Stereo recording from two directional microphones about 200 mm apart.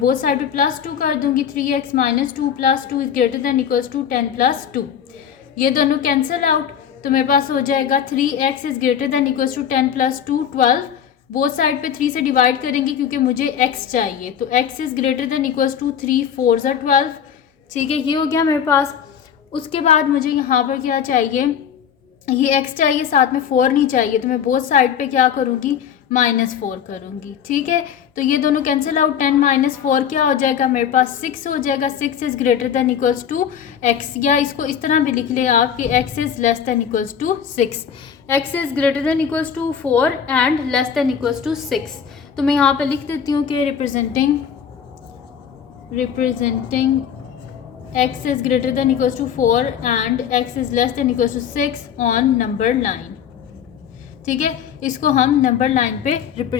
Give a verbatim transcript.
Both side पे plus two कर दूंगी, three x minus two plus two is greater than equals to ten plus two, ये दोनों cancel out, तो मेरे पास हो जाएगा three x is greater than equals to ten plus two twelve, both side पे three से डिवाइड करेंगे क्योंकि मुझे x चाहिए, तो x is greater than equals to three four ज़ा ट्वेल्व, ठीक है, ये हो गया मेरे पास। उसके बाद मुझे यहाँ पर क्या चाहिए, ये x चाहिए, साथ में फोर नहीं चाहिए, तो मैं बोथ साइड पे क्या करूँगी, माइनस फोर करूँगी, ठीक है, तो ये दोनों cancel out, ten minus four क्या हो जाएगा मेरे पास सिक्स हो जाएगा, six is greater than equals to x, या इसको इस तरह भी लिख लें आप कि x is less than equals to six, x is greater than equals to four and less than equals to six, तो मैं यहाँ पे लिख देती हूँ कि representing representing x is greater than equals to four and x is less than equals to six on number line, ठीक है, इसको हम नंबर लाइन पे रिप्रेजेंट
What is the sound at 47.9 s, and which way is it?
A woman's voice, 40° left (ahead or behind).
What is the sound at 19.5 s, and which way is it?
A woman's voice, 30° left (ahead or behind).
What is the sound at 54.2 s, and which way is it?
A woman's voice, 40° left (ahead or behind).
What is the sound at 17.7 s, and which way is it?
A woman's voice, 30° left (ahead or behind).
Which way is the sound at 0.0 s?
45° left (ahead or behind).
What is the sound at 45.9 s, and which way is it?
A woman's voice, 40° left (ahead or behind).